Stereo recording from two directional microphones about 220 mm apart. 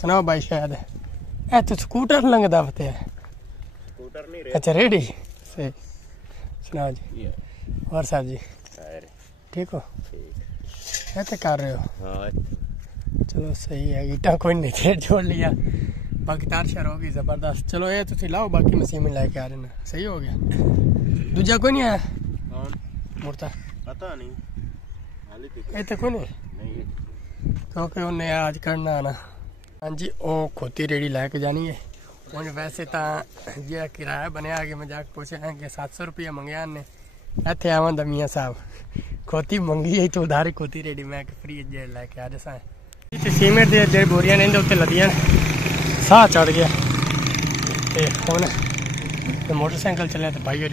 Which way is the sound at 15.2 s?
10° right (ahead or behind).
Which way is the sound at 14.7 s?
30° right (ahead or behind).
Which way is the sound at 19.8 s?
15° left (ahead or behind).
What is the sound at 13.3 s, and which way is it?
Speech, 5° left (ahead or behind).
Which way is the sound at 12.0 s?
35° left (ahead or behind).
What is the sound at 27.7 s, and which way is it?
Speech, 10° left (ahead or behind).